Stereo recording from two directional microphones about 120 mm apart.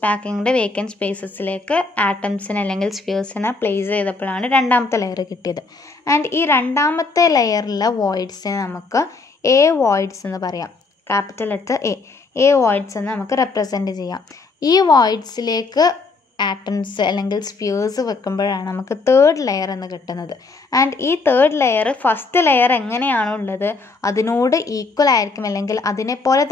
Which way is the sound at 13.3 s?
30° left (ahead or behind).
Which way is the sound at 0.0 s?
10° left (ahead or behind).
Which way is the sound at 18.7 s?
20° left (ahead or behind).